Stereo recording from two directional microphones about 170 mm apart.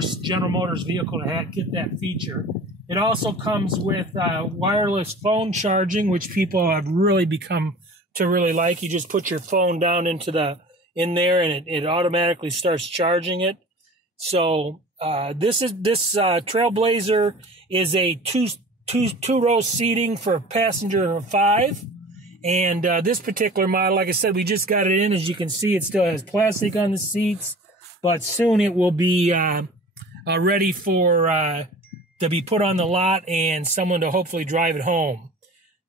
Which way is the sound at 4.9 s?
35° right (ahead or behind).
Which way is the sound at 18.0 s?
35° right (ahead or behind).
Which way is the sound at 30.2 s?
65° right (ahead or behind).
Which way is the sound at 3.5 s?
25° right (ahead or behind).